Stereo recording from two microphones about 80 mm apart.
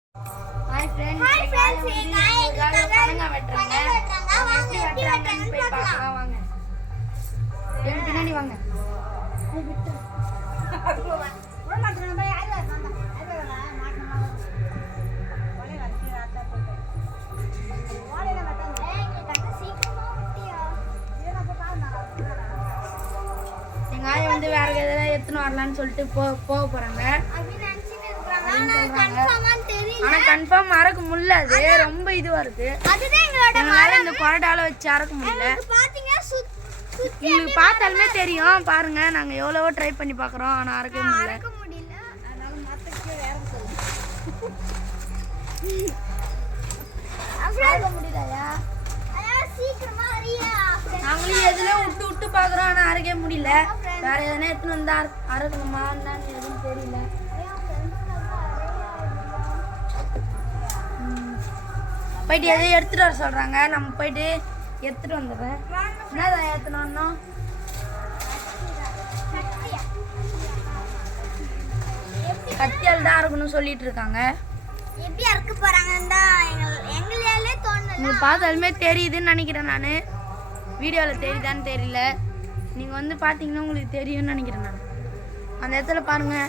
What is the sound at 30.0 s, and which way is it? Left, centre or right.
A child's voice, centre.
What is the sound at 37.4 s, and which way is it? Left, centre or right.
Speech, centre.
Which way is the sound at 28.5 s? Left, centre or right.
Right.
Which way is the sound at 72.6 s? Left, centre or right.
Centre.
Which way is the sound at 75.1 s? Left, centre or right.
Right.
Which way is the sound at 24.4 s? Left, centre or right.
Centre.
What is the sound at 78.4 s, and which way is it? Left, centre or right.
A woman's voice, centre.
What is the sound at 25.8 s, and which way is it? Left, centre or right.
A woman's voice, centre.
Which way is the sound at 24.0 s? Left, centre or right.
Centre.